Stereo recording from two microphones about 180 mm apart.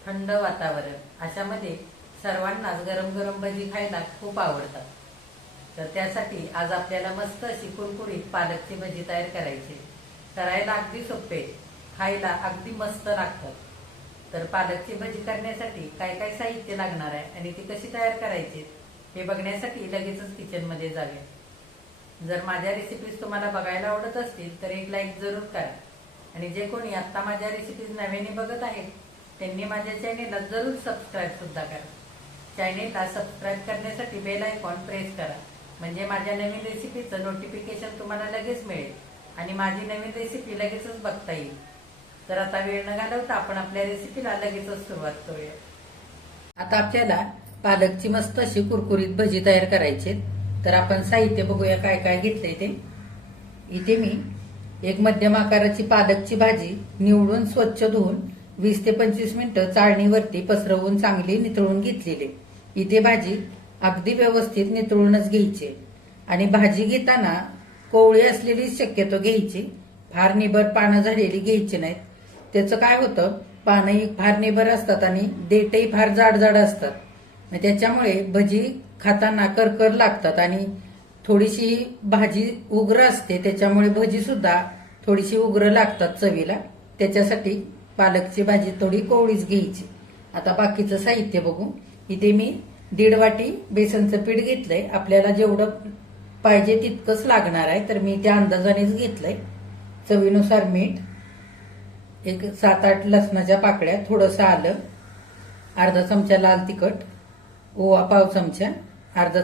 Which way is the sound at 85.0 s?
55° right (ahead or behind).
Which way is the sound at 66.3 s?
55° right (ahead or behind).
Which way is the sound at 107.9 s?
60° right (ahead or behind).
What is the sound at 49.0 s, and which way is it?
A woman's voice, 55° right (ahead or behind).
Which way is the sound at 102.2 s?
60° right (ahead or behind).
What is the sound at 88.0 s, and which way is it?
A woman's voice, 55° right (ahead or behind).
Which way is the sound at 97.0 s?
55° right (ahead or behind).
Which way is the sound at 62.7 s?
55° right (ahead or behind).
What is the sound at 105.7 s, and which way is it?
A woman's voice, 60° right (ahead or behind).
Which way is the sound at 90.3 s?
55° right (ahead or behind).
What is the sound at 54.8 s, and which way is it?
A woman's voice, 55° right (ahead or behind).